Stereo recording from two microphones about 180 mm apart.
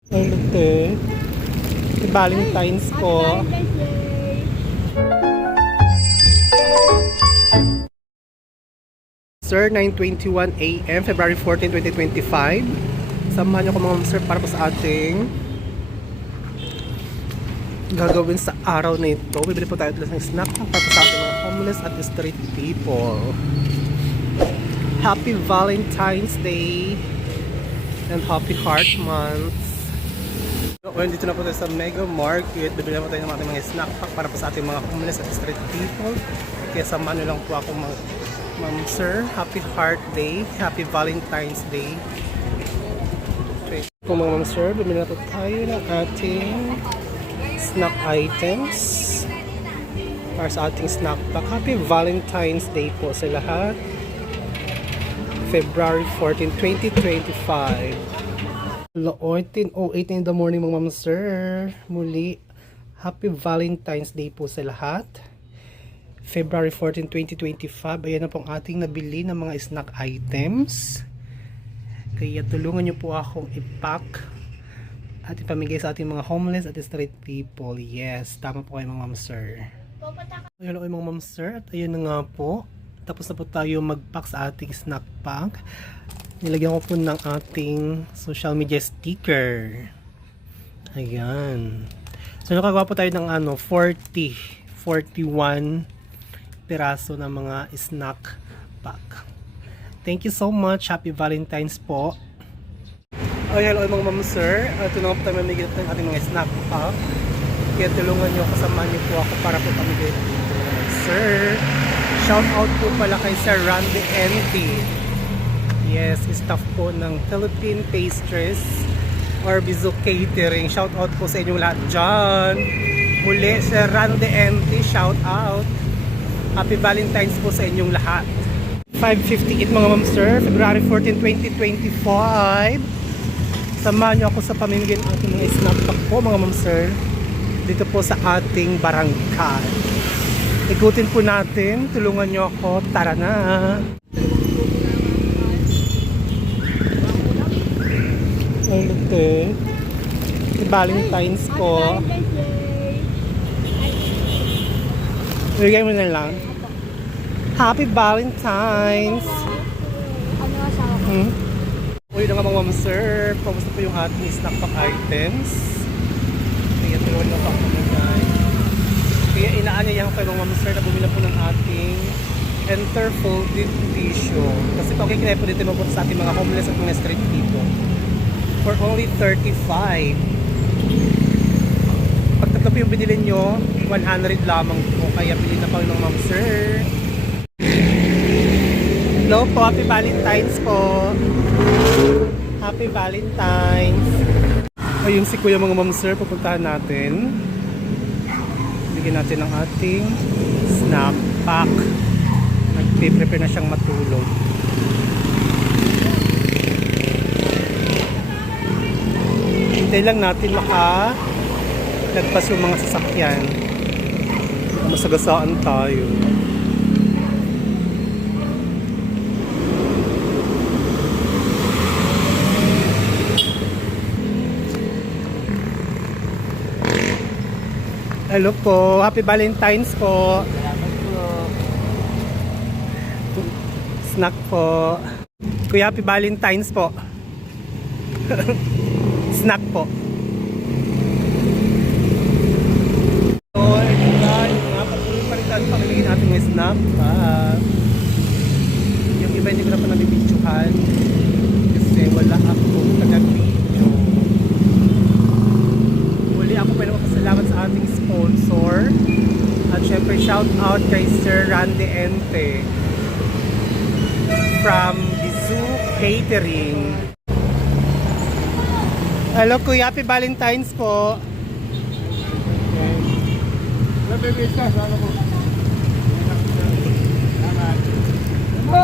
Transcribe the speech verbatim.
Ito, Valentine's po. Sir, nine twenty-one a m February fourteenth, twenty twenty-five. Samahan niyo ko mga sir para po sa ating gagawin sa araw na ito. Bibili po tayo ng snack para po sa ating mga homeless at street people. Happy Valentine's Day and Happy Heart Month. Well, dito na po tayo sa Mega Market. Bibili na po tayo ng ating mga snack pack para po sa ating mga homeless at street people. Kaya samahan niyo lang po ako mga Ma'am Sir, Happy Heart Day, Happy Valentine's Day. Okay. Kung mga Ma'am Sir, bumili na po tayo ng ating snack items para sa ating snack pack. Happy Valentine's Day po sa lahat. February fourteenth, twenty twenty-five. eighteen oh eight in the morning mga Ma'am Sir. Muli, Happy Valentine's Day po sa lahat. February fourteenth, twenty twenty-five. Ayan na pong ating nabili ng mga snack items. Kaya tulungan nyo po akong i-pack at ipamigay sa ating mga homeless at street people. Yes, tama po kayo mga Ma'am Sir. Hello kayo mga Ma'am Sir. At ayun na nga po. Tapos na po tayo mag-pack sa ating snack pack. Nilagyan ko po ng ating social media sticker. Ayan. So nakagawa po tayo ng ano, forty, forty-one piraso ng mga snack pack. Thank you so much. Happy Valentine's po. Oh, hello mga Ma'am Sir. Ito na po tayo mamigay ng ating mga snack pack. Kaya tulungan nyo, kasama nyo po ako para po pamigay dito. Sir, shout out po pala kay Sir Randy N T. Yes, staff po ng Philippine Pastries or Bizu Catering. Shout out po sa inyo lahat dyan. Muli, Sir Randy N T, shout out. Happy Valentine's po sa inyong lahat. five fifty-eight mga Ma'am Sir, February fourteenth, twenty twenty-five. Samahan nyo ako sa pamimigay ng ating mga snack pack po mga Ma'am Sir. Dito po sa ating barangay. Ikutin po natin, tulungan nyo ako. Tara na! Ito, Valentine's po. Bigay mo na lang. Happy Valentine's! Hmm? Uy na nga mga Ma'am Sir, kamusta po yung ating snack pack items? Kaya tulungan nyo pa ako na. Kaya inaanyayahan ko kayo mga Ma'am Sir na bumila po ng ating enter-folded tissue. Kasi pag kinaya po dito mo sa ating mga homeless at mga street people. For only thirty-five. Pag tatlo po yung binili nyo, one hundred lamang po. Kaya bilhin na po ng Ma'am Sir. Hello po, Happy Valentine's po. Happy Valentine's. Ayun si Kuya mga Ma'am Sir, pupuntahan natin. Bigyan natin ng ating snack pack. Nag-prepare na siyang matulog. Hintay lang natin maka nagpas yung mga sasakyan. Masagasaan tayo. Hello po, Happy Valentine's po. Snack po. Kuya, Happy Valentine's po. Snack po. So, ito na, yung mga patuloy pa rin tayo pakilagin natin ng snack. Ah, yung iba hindi ko na pa nabibidyohan kasi wala akong taga-video. Muli ako pa naman pasalamat sa ating sponsor. At syempre shout out kay Sir Randy N T from Bizu Catering. Hello Kuya, Happy Valentine's po.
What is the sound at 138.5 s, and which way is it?
Speech, 15° left (ahead or behind).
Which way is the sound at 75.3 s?
5° left (ahead or behind).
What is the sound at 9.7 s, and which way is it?
Speech, 10° left (ahead or behind).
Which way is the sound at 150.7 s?
25° left (ahead or behind).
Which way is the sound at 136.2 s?
10° left (ahead or behind).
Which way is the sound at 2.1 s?
25° left (ahead or behind).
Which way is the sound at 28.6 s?
10° right (ahead or behind).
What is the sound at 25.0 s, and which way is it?
Speech, 5° left (ahead or behind).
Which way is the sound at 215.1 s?
15° left (ahead or behind).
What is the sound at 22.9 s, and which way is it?
Speech, 10° right (ahead or behind).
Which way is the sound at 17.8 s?
10° left (ahead or behind).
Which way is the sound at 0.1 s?
35° left (ahead or behind).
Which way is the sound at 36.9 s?
5° right (ahead or behind).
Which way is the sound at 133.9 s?
15° left (ahead or behind).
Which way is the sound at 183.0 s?
15° left (ahead or behind).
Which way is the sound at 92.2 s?
5° left (ahead or behind).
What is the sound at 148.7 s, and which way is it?
Speech, 30° left (ahead or behind).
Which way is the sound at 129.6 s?
5° left (ahead or behind).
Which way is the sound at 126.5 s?
10° left (ahead or behind).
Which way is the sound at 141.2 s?
15° left (ahead or behind).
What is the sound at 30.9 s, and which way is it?
Speech, 15° left (ahead or behind).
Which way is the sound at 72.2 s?
10° left (ahead or behind).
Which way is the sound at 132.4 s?
20° left (ahead or behind).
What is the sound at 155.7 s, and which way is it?
Speech, 30° left (ahead or behind).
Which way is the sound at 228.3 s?
15° left (ahead or behind).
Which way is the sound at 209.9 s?
15° left (ahead or behind).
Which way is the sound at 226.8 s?
70° left (ahead or behind).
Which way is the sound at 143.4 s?
5° left (ahead or behind).